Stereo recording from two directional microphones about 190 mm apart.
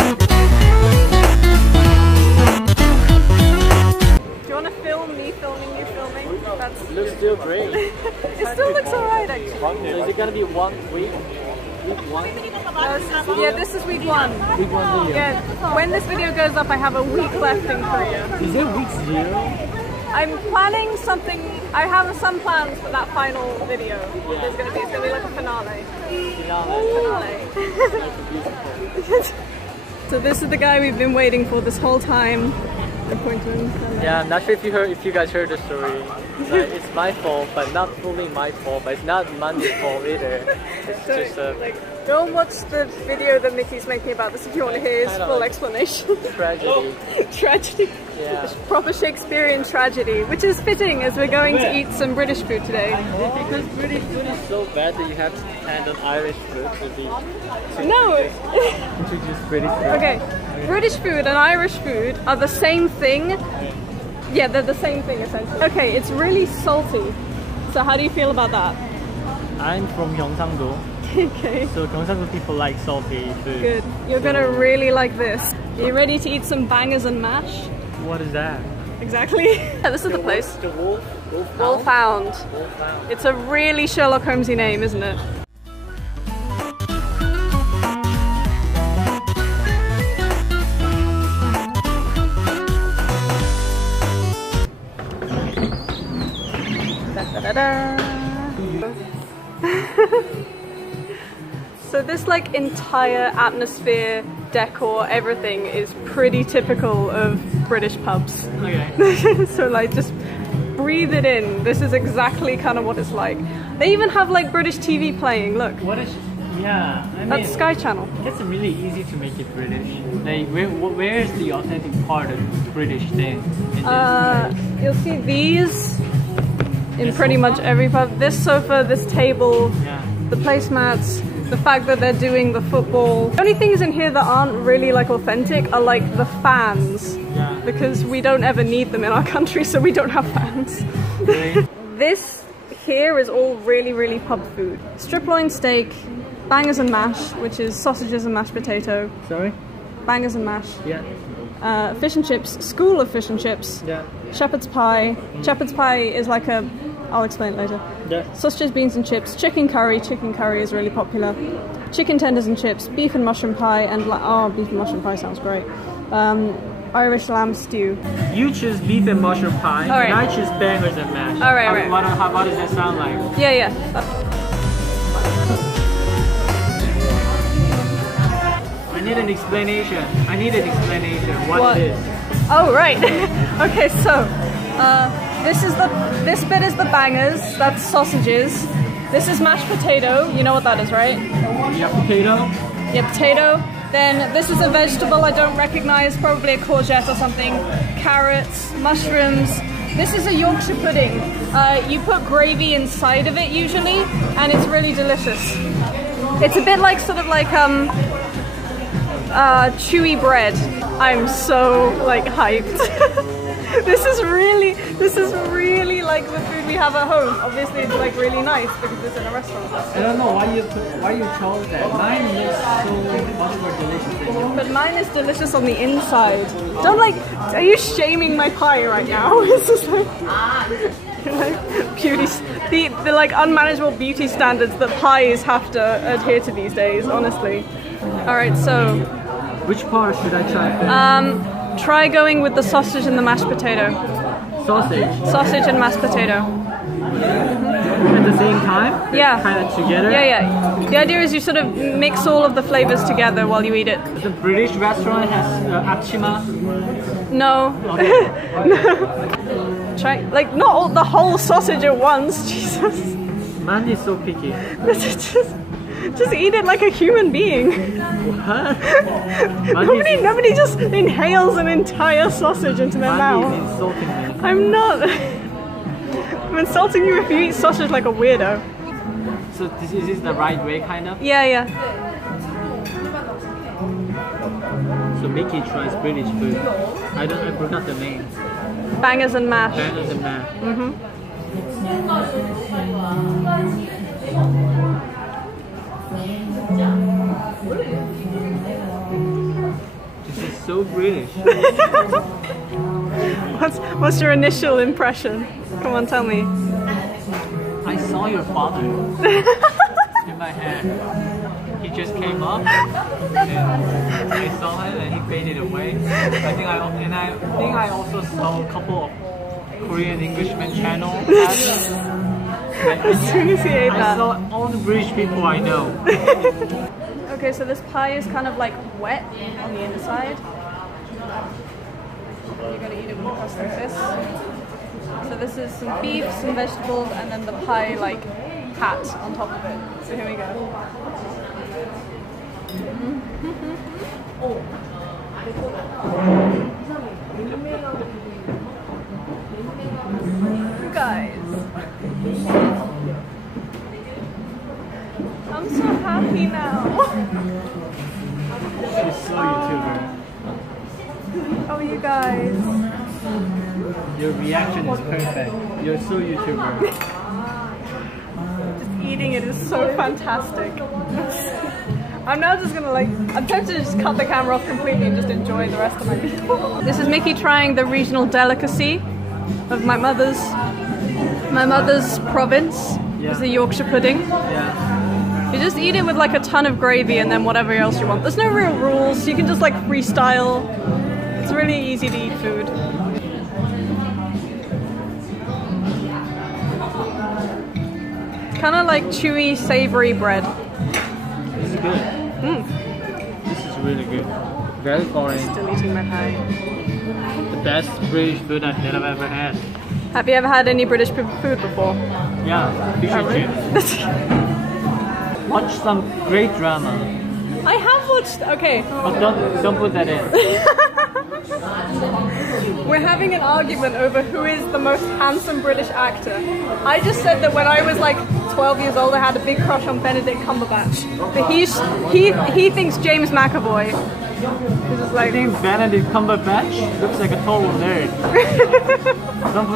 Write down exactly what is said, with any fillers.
It looks still great. It still looks alright actually. So is it gonna be one week? Week one? No, yeah, this is week one. Week one video. Yeah. When this video goes up, I have a week left in Korea. Is it week zero? I'm planning something. I have some plans for that final video. Yeah. There's gonna be, it's gonna be like a finale. Finale. Finale. So this is the guy we've been waiting for this whole time. Yeah, I'm not sure if you heard, if you guys heard the story. Like, it's my fault, but not fully my fault. But it's not Mandy's fault either. It's so, just a like. Go and watch the video that Nikki's making about this if you want to hear his full like explanation. Tragedy. Tragedy. Yeah. Proper Shakespearean tragedy, which is fitting as we're going to eat some British food today. Because British food is so bad that you have to depend on Irish food to be. To no. Introduce British food. Okay. British food and Irish food are the same thing. Yeah, they're the same thing essentially. Okay, it's really salty. So how do you feel about that? I'm from Gyeongsang-do. Okay. So Gyeongsang-do people like salty food. Good. You're so gonna really like this. Are you ready to eat some bangers and mash? What is that? Exactly. Yeah, this is the place. The Wolf? Wolfhound. Wolfhound. It's a really Sherlock Holmesy name, isn't it? So this like entire atmosphere, decor, everything is pretty typical of British pubs. Okay. So like just breathe it in. This is exactly kind of what it's like. They even have like British T V playing, look. What is, yeah, I mean, that's Sky Channel. It's really easy to make it British. Like where, where is the authentic part of the British thing? Uh, you'll see these in this pretty sofa? Much every pub. This sofa, this table, yeah. The placemats, the fact that they're doing the football. The only things in here that aren't really like authentic are like the fans. Yeah. Because we don't ever need them in our country, so we don't have fans. Really? This here is all really, really pub food. Strip loin steak, bangers and mash, which is sausages and mashed potato. Sorry? Bangers and mash. Yeah. Uh, fish and chips, school of fish and chips. Yeah. Shepherd's pie. Mm. Shepherd's pie is like a, I'll explain it later. Yeah. Sausages, beans and chips, chicken curry. Chicken curry is really popular. Chicken tenders and chips, beef and mushroom pie, and la oh, beef and mushroom pie sounds great. Um, Irish lamb stew. You choose beef and mushroom pie, right. And I choose bangers and mash. All right, how, right. What, how, what does that sound like? Yeah, yeah. I need an explanation. I need an explanation. What, what? It is. Oh, right. Okay, so uh, this is the this bit is the bangers. That's sausages. This is mashed potato. You know what that is, right? Yeah, potato. Yeah, potato. Then this is a vegetable I don't recognize, probably a courgette or something. Carrots, mushrooms. This is a Yorkshire pudding. Uh, you put gravy inside of it usually, and it's really delicious. It's a bit like sort of like um, uh, chewy bread. I'm so like hyped. This is really, this is really like the food we have at home. Obviously, it's like really nice because it's in a restaurant. I don't know why you put, why you chose that. Mine looks so much more delicious than yours. But mine is delicious on the inside. Don't like. Are you shaming my pie right now? It's just like. Like, beauty, the, the like unmanageable beauty standards that pies have to adhere to these days, honestly. Alright, so... which part should I try? Um, try going with the sausage and the mashed potato. Sausage? Sausage and mashed potato. At the same time? Yeah. Kind of together? Yeah, yeah. The idea is you sort of mix all of the flavors together while you eat it. The British restaurant has uh, akshima? No. Okay. No. Try, like, not all, the whole sausage at once, Jesus. Man is so picky. just, just eat it like a human being. What? nobody, nobody just inhales an entire sausage into their mouth. Man is insulting me. I'm not. I'm insulting you if you eat sausage like a weirdo. So this is this the right way, kind of? Yeah, yeah. So Mickey tries British food. I don't. I forgot the name. Bangers and mash. Bangers and mash. Mm-hmm. This is so British. what's, what's your initial impression? Come on, tell me. I saw your father in my head. He just came up and I saw him and he faded away. I think I and I think I also saw a couple of Korean Englishman channels. As soon as he ate I that. saw all the British people I know. Okay, so this pie is kind of like wet on the inside. You gotta eat it with a crust like this. So this is some beef, some vegetables, and then the pie like hat on top of it. So here we go. You guys, I'm so happy now. She's so YouTuber. Oh, you guys. Your reaction is perfect. You're so YouTuber. Just eating it is so fantastic. I'm now just gonna like, I'm tempted to just cut the camera off completely and just enjoy the rest of my meal. This is Mickey trying the regional delicacy of my mother's, my mother's province. Yeah. Is the Yorkshire pudding. Yeah. You just eat it with like a ton of gravy and then whatever else you want. There's no real rules. You can just like freestyle. It's really easy to eat food. Kind of like chewy, savory bread. This is good. Mm. This is really good. Very foreign. Still eating my pie. The best British food I've ever had. Have you ever had any British food before? Yeah, fish and chips. Watch some great drama. I have watched. Okay. But don't don't put that in. We're having an argument over who is the most handsome British actor. I just said that when I was like twelve years old, I had a big crush on Benedict Cumberbatch. But he's he he thinks James McAvoy. He's just like, I think Benedict Cumberbatch looks like a total nerd. Don't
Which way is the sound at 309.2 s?
5° left (ahead or behind).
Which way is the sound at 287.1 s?
Centre (ahead or behind).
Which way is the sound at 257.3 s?
Centre (ahead or behind).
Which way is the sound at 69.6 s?
20° left (ahead or behind).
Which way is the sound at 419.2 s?
5° left (ahead or behind).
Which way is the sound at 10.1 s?
25° left (ahead or behind).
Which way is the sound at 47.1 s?
40° left (ahead or behind).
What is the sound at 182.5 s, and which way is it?
Speech, 5° left (ahead or behind).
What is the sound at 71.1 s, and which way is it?
Speech, 40° right (ahead or behind).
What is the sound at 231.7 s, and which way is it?
A woman's voice, centre (ahead or behind).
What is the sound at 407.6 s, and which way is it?
Speech, 5° left (ahead or behind).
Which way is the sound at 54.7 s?
50° right (ahead or behind).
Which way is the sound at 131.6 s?
Centre (ahead or behind).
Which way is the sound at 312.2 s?
Centre (ahead or behind).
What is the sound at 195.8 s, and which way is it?
Speech, 40° right (ahead or behind).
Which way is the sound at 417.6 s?
35° left (ahead or behind).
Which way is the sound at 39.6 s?
55° left (ahead or behind).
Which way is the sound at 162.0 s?
25° left (ahead or behind).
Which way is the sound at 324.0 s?
Centre (ahead or behind).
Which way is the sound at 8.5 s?
10° right (ahead or behind).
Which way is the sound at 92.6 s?
Centre (ahead or behind).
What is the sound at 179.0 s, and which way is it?
Speech, centre (ahead or behind).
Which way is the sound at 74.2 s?
Centre (ahead or behind).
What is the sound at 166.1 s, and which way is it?
A woman's voice, 25° left (ahead or behind).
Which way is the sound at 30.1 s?
50° left (ahead or behind).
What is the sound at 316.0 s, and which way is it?
A woman's voice, centre (ahead or behind).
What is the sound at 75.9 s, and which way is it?
Speech, 25° right (ahead or behind).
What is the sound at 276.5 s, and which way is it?
Speech, centre (ahead or behind).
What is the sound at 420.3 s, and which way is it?
Speech, 25° left (ahead or behind).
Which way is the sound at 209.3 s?
5° right (ahead or behind).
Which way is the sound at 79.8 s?
Centre (ahead or behind).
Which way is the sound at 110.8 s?
10° right (ahead or behind).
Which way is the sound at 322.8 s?
5° left (ahead or behind).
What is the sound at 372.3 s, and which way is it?
Speech, 10° right (ahead or behind).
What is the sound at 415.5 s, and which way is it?
Speech, centre (ahead or behind).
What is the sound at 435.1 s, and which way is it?
A woman's voice, 5° left (ahead or behind).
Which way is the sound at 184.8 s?
30° right (ahead or behind).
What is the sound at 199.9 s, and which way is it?
Speech, 20° right (ahead or behind).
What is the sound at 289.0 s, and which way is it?
Speech, centre (ahead or behind).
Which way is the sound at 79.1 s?
40° right (ahead or behind).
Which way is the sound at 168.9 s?
Centre (ahead or behind).